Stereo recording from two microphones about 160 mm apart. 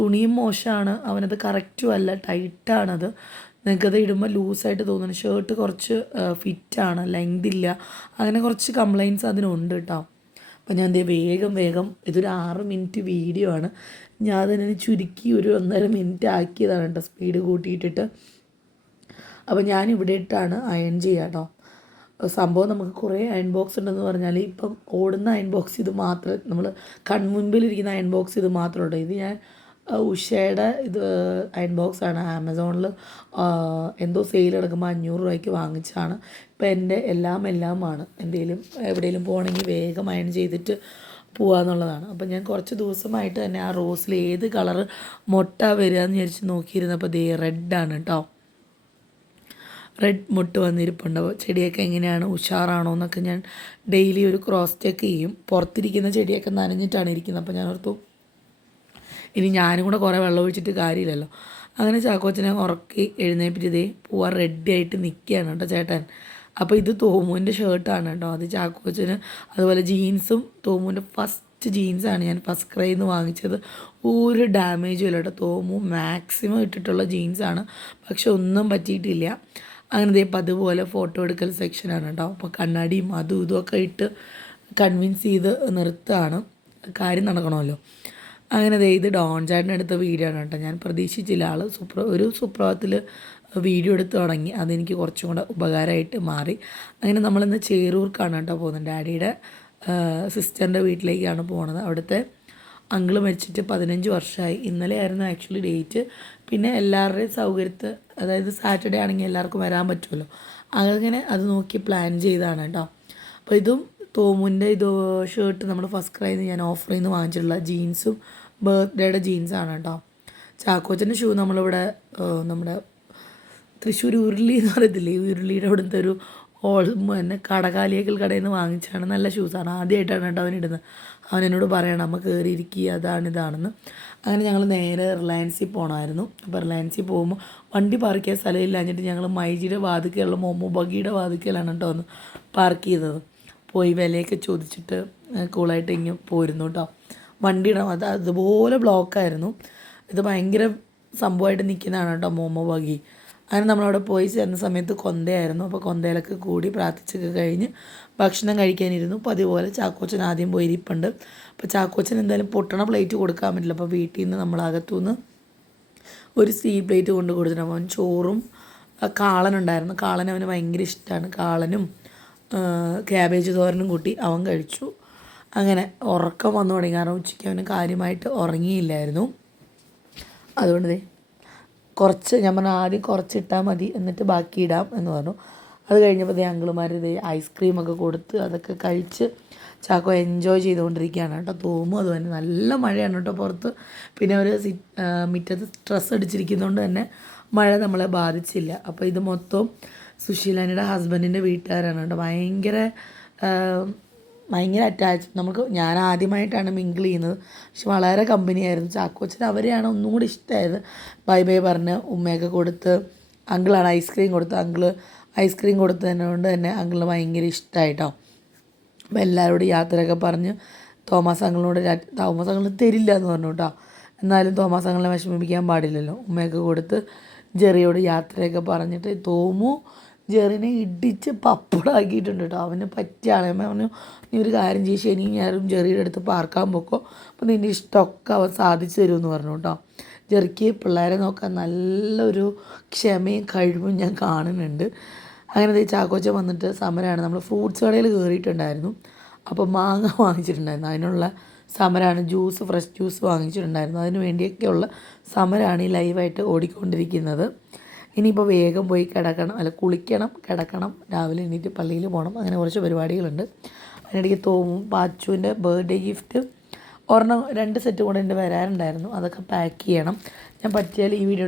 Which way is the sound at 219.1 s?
Centre (ahead or behind).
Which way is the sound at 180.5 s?
15° left (ahead or behind).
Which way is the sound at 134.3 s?
25° left (ahead or behind).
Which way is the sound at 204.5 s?
15° left (ahead or behind).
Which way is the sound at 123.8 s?
20° left (ahead or behind).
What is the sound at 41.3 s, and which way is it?
Speech, 10° left (ahead or behind).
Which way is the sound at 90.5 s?
10° left (ahead or behind).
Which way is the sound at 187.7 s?
Centre (ahead or behind).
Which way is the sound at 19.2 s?
15° left (ahead or behind).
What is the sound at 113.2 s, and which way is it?
Speech, 25° left (ahead or behind).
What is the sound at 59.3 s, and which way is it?
Speech, 5° left (ahead or behind).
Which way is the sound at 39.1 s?
10° right (ahead or behind).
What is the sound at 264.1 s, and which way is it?
Speech, 15° left (ahead or behind).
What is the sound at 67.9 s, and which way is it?
Speech, 10° left (ahead or behind).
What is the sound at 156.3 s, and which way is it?
Speech, 5° right (ahead or behind).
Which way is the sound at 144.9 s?
15° left (ahead or behind).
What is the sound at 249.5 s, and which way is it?
Speech, 10° left (ahead or behind).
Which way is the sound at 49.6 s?
10° left (ahead or behind).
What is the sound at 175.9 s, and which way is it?
Speech, 10° right (ahead or behind).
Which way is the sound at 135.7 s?
20° left (ahead or behind).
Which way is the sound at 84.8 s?
30° left (ahead or behind).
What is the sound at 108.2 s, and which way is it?
A woman's voice, 20° left (ahead or behind).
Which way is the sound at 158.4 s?
Centre (ahead or behind).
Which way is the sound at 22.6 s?
10° left (ahead or behind).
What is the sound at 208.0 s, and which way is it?
Speech, 5° right (ahead or behind).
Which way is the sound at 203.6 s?
10° left (ahead or behind).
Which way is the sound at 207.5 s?
30° right (ahead or behind).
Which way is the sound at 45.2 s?
10° left (ahead or behind).